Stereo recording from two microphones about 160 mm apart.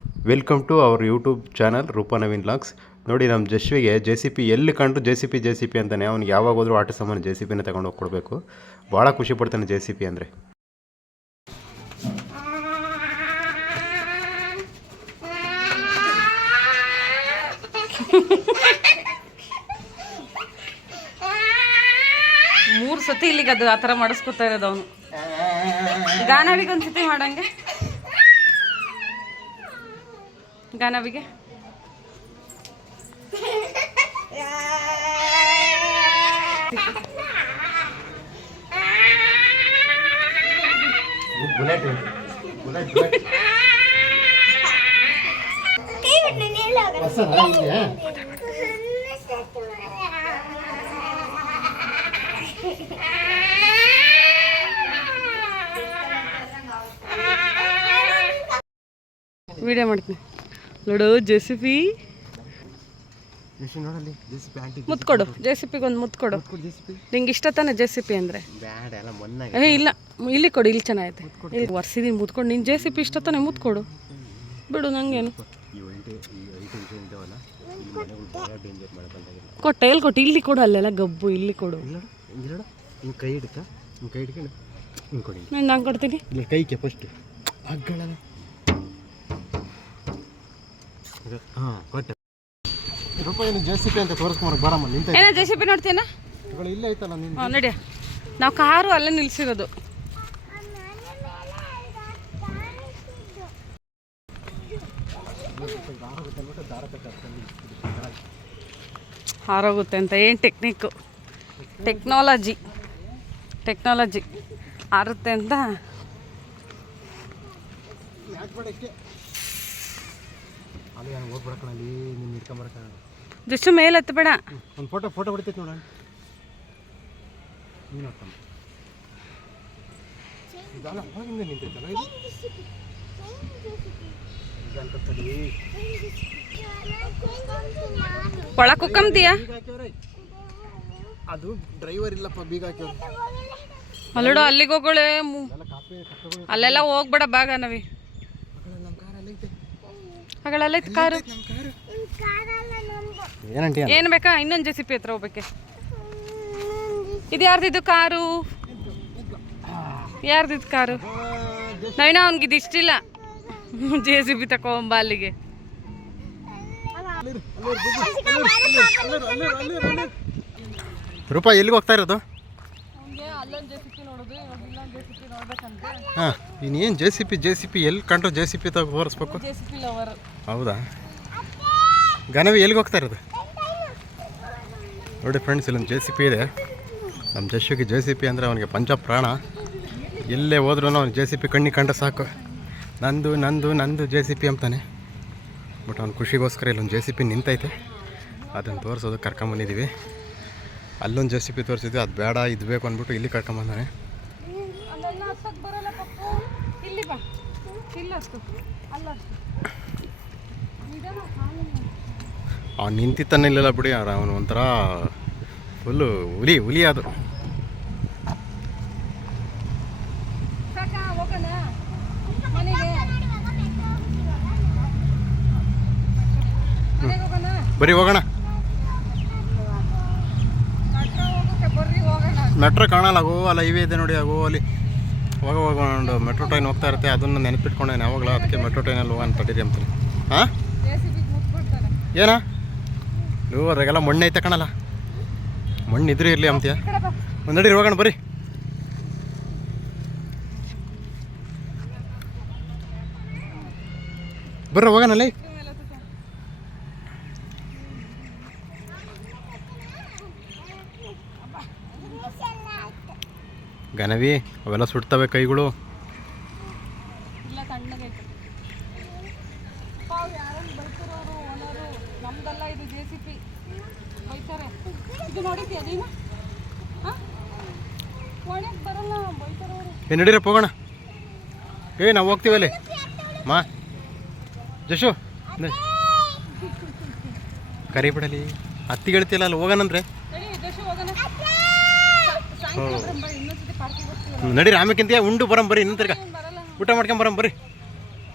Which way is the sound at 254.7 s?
30° right (ahead or behind).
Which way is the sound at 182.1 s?
15° right (ahead or behind).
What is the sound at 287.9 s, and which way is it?
Speech, 5° right (ahead or behind).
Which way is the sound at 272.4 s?
45° right (ahead or behind).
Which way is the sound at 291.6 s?
45° right (ahead or behind).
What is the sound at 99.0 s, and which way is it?
Speech, 30° right (ahead or behind).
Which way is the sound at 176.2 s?
5° right (ahead or behind).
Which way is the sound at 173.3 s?
5° right (ahead or behind).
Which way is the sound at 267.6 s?
40° right (ahead or behind).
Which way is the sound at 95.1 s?
15° left (ahead or behind).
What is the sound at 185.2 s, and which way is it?
Speech, 10° right (ahead or behind).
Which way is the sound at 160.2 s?
5° right (ahead or behind).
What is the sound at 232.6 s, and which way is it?
Speech, 5° right (ahead or behind).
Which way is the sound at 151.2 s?
90° right.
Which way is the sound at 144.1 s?
5° left (ahead or behind).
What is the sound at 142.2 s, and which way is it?
Speech, 20° right (ahead or behind).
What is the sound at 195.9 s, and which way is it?
Speech, 10° right (ahead or behind).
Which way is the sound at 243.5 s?
15° right (ahead or behind).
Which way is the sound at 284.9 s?
10° right (ahead or behind).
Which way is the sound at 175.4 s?
5° left (ahead or behind).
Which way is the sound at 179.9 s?
Centre (ahead or behind).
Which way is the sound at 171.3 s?
30° right (ahead or behind).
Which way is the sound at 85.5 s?
45° right (ahead or behind).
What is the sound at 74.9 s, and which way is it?
Speech, 40° right (ahead or behind).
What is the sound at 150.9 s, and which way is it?
Speech, centre (ahead or behind).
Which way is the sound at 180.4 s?
15° right (ahead or behind).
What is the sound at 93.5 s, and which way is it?
Speech, 35° right (ahead or behind).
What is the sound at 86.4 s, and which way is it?
Speech, 55° left (ahead or behind).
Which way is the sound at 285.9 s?
10° right (ahead or behind).